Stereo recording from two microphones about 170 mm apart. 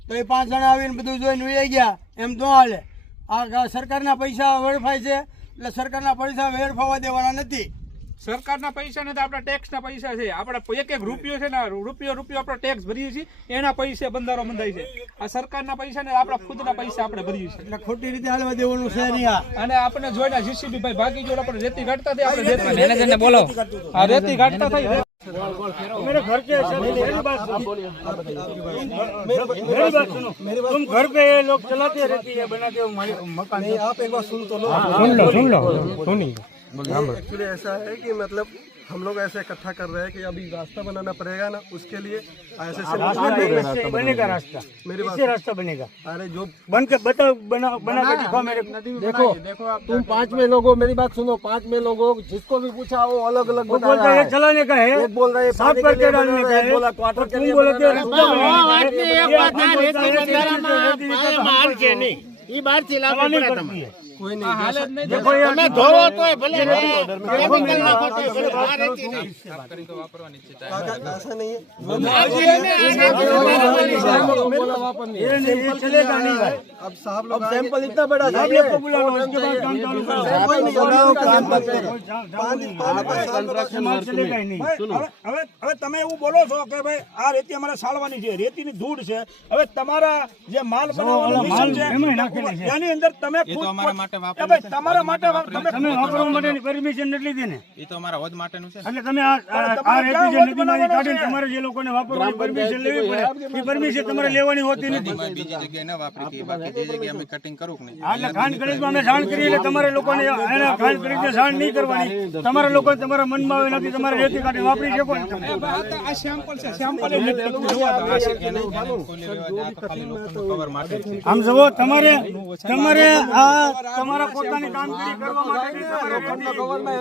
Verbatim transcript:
તો એ પાંચ જણા આવીને બધું જોઈને વહી ગયા એમ તો હાલે. આ સરકારના પૈસા વેડફાય છે એટલે સરકારના પૈસા વેડફાવા દેવાના નથી. સરકારના પૈસા નથી, આપણા ટેક્સના પૈસા છે. આપણા એક એક રૂપિયો છે ને રૂપિયો રૂપિયો આપણે ટેક્સ ભરીએ છીએ, એના પૈસે બંધારો બંધાય છે. આ સરકારના પૈસા ને આપણા ખુદના પૈસા આપણે ભરીએ છીએ, એટલે ખોટી રીતે હાલવા દેવાનું છે નહીં. અને આપણે જોઈને જીસીબી ભાઈ ભાગી જોડે આપણે રેતી કાઢતા થઈ, આપણે રેતી મેનેજરને બોલો, આ રેતી કાઢતા થઈ मेरे घर के मेरी बात मेरी बात सुनो, तुम घर पे ये लोग चलाते रहती है बनाते हो मकान, आप एक बार सुन तो लो, सुन लो सुन लो सुनिए. एक्चुअली ऐसा है कि मतलब हम लोग ऐसे इकट्ठा कर रहे हैं कि अभी रास्ता बनाना पड़ेगा ना, उसके लिए ऐसे से बनेगा रास्ता, मेरी बात रास्ता बनेगा. अरे जो बन के बताओ, बना बना के दिखाओ मेरे. देखो देखो आप तुम पांच में लोगों, मेरी बात सुनो, पांच में लोगों जिसको भी पूछा वो अलग अलग बोलता है. चलाने का है, बोल रहे हैं साफ करके डालने का है, बोला क्वार्टर के लिए बोलते हैं. ये बात चलाने पड़ता है कोई नहीं. हालत नहीं देखो તમે ધોવો તોય ભલે કેમિકલ નાખો તો ભલે આ રહેતી નહીં સાફ કરી તો વાપરવાની છે. ऐसा नहीं है, ये चलेगा नहीं भाई. अब साहब लोग सैंपल इतना बड़ा साहब लोग को बुला लो, इसके बाद काम चालू करो. कोई नहीं बनाओ काम करते पांच कंस्ट्रक्शन वर्क चलेगा ही नहीं. सुनो હવે હવે તમે એવું બોલો છો કે ભાઈ આ રેતી અમારે સાળવાની છે, રેતીની ધૂળ છે. હવે તમારા જે માલ બનાવવાનો મિશન છે એની અંદર તમે ખુદ તમારા માટે તમે વાપરવા માટેની પરમિશન નથી લીધી ને, એ તો અમારા હોદ માટેનું છે. એટલે તમે આ આ રેતી જે નદીમાંથી કાઢીને તમારે જે લોકોને વાપરવાની પરમિશન લેવી પડે, એ પરમિશન તમારે લેવાની હોતી નથી. બીજી જગ્યાએ ન વાપરી, બાકી જે જગ્યાએ અમે કટિંગ કરું કે નહીં, એટલે ખાણ ખરીદમાં અમે જાણ કરી, એટલે તમારે લોકોને એને ખાણ ખરીદને જાણ નહીં કરવાની. તમારા લોકો તમારા મનમાં આવે નથી, તમારે રેતી કાઢી વાપરી શકો ને. તમે આ સેમ્પલ છે, સેમ્પલ એટલે આમ જુઓ, તમારે તમારે આ તમારા પોતાની કામગીરી કરવા માટે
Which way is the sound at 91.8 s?
35° left (ahead or behind).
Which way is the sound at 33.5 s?
20° left (ahead or behind).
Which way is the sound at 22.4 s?
65° left (ahead or behind).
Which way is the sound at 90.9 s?
25° left (ahead or behind).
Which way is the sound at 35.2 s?
45° left (ahead or behind).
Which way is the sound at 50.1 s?
50° right (ahead or behind).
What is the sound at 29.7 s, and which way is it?
A man's voice, 40° left (ahead or behind).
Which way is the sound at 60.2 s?
Centre (ahead or behind).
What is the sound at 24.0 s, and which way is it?
A man's voice, 35° left (ahead or behind).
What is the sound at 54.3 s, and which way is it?
A man's voice, 20° left (ahead or behind).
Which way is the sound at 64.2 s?
5° left (ahead or behind).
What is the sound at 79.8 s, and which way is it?
A man's voice, 15° left (ahead or behind).